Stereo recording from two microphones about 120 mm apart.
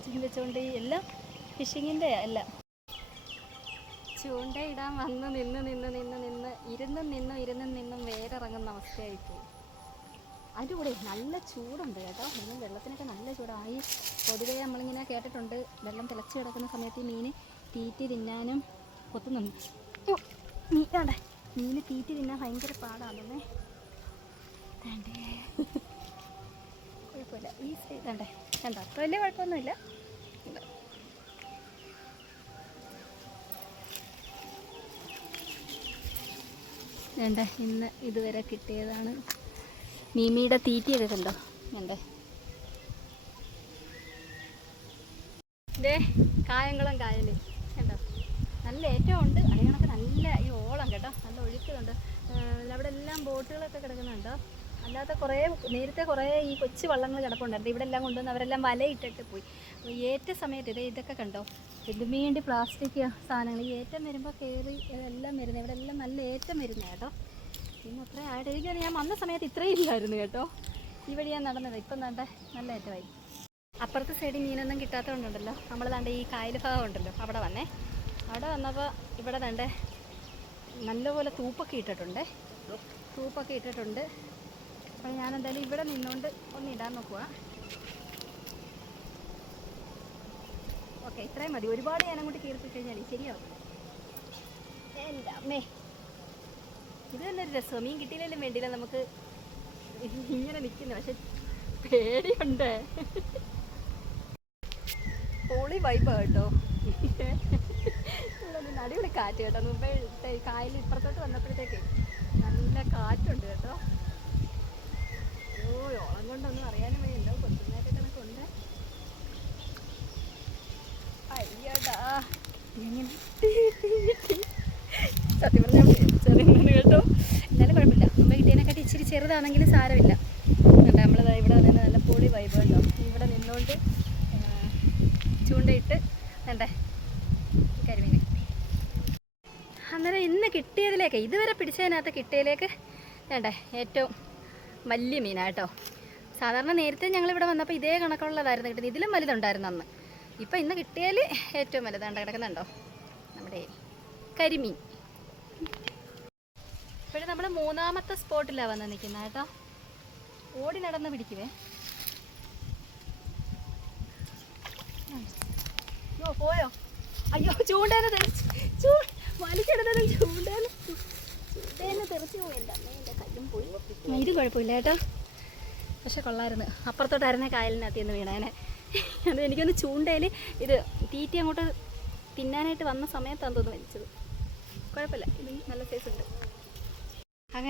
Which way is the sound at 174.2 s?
70° left (ahead or behind).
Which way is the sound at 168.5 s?
25° left (ahead or behind).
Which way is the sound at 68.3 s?
15° left (ahead or behind).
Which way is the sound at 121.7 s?
5° left (ahead or behind).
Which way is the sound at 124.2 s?
55° right (ahead or behind).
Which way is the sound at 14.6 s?
35° left (ahead or behind).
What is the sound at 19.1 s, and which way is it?
Speech, 55° left (ahead or behind).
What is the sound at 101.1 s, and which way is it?
Speech, 10° left (ahead or behind).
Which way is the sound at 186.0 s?
90° right.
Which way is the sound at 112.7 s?
10° left (ahead or behind).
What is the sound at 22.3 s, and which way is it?
A woman's voice, 15° left (ahead or behind).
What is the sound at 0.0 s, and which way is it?
Speech, 15° right (ahead or behind).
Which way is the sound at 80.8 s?
10° left (ahead or behind).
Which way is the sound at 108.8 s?
20° left (ahead or behind).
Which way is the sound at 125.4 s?
20° left (ahead or behind).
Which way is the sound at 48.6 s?
5° left (ahead or behind).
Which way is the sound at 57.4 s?
Centre (ahead or behind).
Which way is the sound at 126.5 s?
5° left (ahead or behind).